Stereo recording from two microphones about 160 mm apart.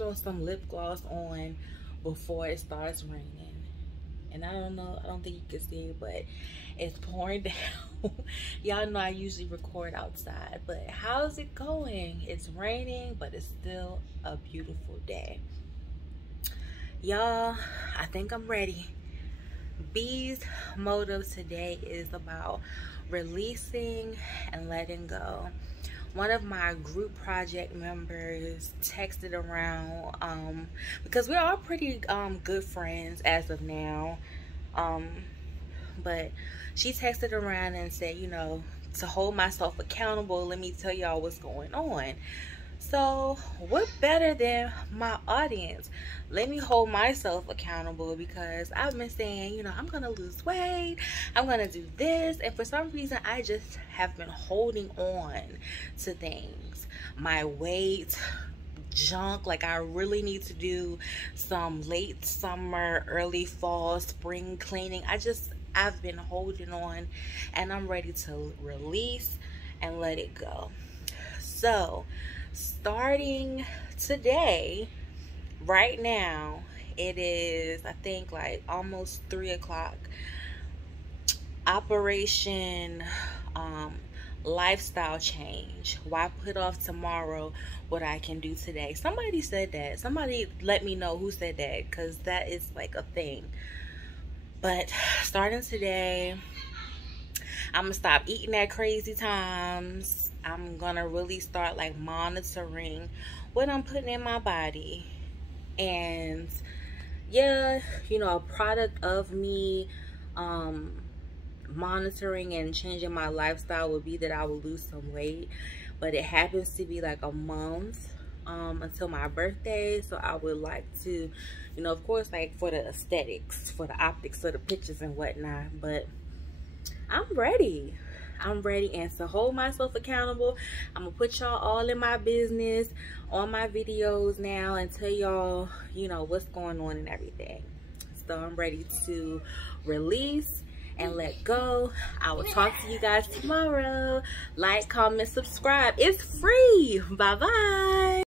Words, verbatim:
Throw some lip gloss on before it starts raining. And I don't know, I don't think you can see it, but it's pouring down. Y'all know I usually record outside, but how's it going? It's raining, but it's still a beautiful day. Y'all, I think I'm ready. B's motive today is about releasing and letting go. One of my group project members texted around um, because we're all pretty um, good friends as of now. Um, but she texted around and said, you know, to hold myself accountable, let me tell y'all what's going on. So what better than my audience? Let me hold myself accountable because I've been saying, you know, I'm gonna lose weight, I'm gonna do this, and for some reason I just have been holding on to things. My weight, junk, like I really need to do some late summer, early fall, spring cleaning. I just, I've been holding on and I'm ready to release and let it go. So starting today, right now, it is, I think, like almost three o'clock. Operation um, lifestyle change. Why put off tomorrow what I can do today? Somebody said that. Somebody let me know who said that, because that is like a thing. But starting today, I'm gonna stop eating at crazy times. I'm gonna really start like monitoring what I'm putting in my body. And yeah, you know, a product of me um monitoring and changing my lifestyle would be that I would lose some weight, but it happens to be like a month um until my birthday, so I would like to, you know, of course, like for the aesthetics, for the optics of the pictures and whatnot, but I'm ready. I'm ready, and to hold myself accountable, I'm gonna put y'all all in my business on my videos now and tell y'all, you know, what's going on and everything. So I'm ready to release and let go. I will talk to you guys tomorrow. Like, comment, subscribe. It's free. Bye bye.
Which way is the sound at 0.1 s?
20° left (ahead or behind).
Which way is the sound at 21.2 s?
15° left (ahead or behind).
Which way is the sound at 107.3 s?
10° left (ahead or behind).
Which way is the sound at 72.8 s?
15° left (ahead or behind).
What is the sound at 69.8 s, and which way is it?
Speech, 20° left (ahead or behind).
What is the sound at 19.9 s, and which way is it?
Speech, 15° left (ahead or behind).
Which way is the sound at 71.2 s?
15° left (ahead or behind).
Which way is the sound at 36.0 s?
20° left (ahead or behind).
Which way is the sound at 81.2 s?
15° left (ahead or behind).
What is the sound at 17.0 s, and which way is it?
Speech, 15° left (ahead or behind).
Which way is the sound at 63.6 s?
20° left (ahead or behind).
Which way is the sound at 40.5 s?
20° left (ahead or behind).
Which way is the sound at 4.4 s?
40° left (ahead or behind).